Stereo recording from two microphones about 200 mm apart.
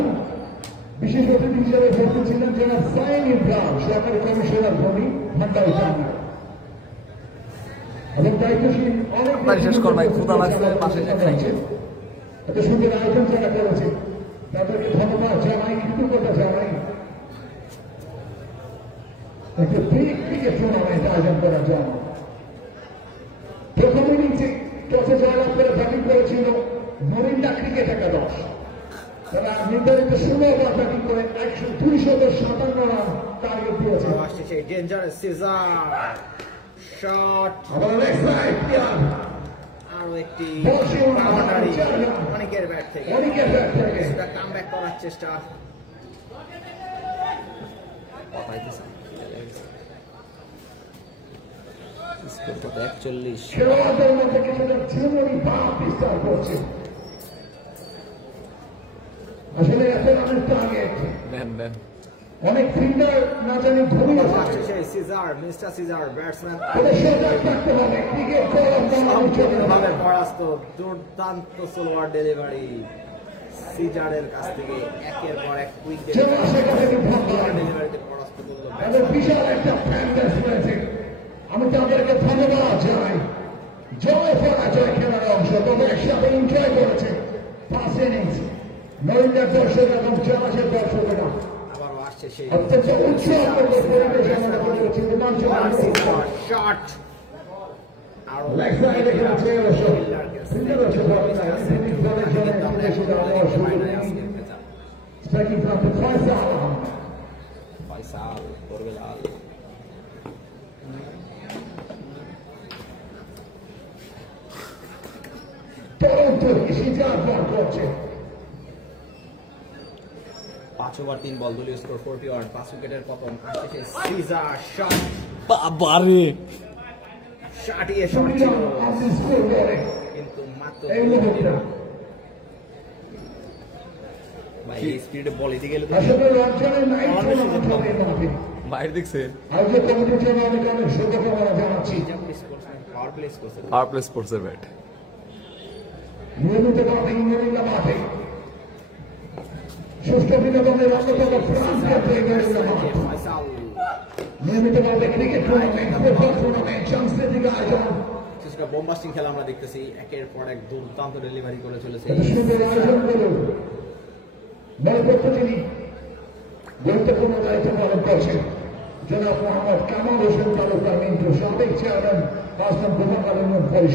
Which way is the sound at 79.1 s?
50° right (ahead or behind).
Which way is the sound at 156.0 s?
55° right (ahead or behind).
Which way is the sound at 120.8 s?
50° left (ahead or behind).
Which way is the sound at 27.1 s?
50° right (ahead or behind).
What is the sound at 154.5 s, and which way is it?
A man's voice, 50° right (ahead or behind).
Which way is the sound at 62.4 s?
50° right (ahead or behind).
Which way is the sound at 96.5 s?
55° left (ahead or behind).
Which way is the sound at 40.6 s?
50° right (ahead or behind).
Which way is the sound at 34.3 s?
60° left (ahead or behind).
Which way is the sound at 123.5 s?
Centre (ahead or behind).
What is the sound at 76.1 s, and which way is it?
Speech, 50° right (ahead or behind).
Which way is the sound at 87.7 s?
50° right (ahead or behind).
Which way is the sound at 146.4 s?
50° right (ahead or behind).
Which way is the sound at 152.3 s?
55° right (ahead or behind).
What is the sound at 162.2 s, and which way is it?
A man's voice, 50° right (ahead or behind).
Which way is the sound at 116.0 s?
50° right (ahead or behind).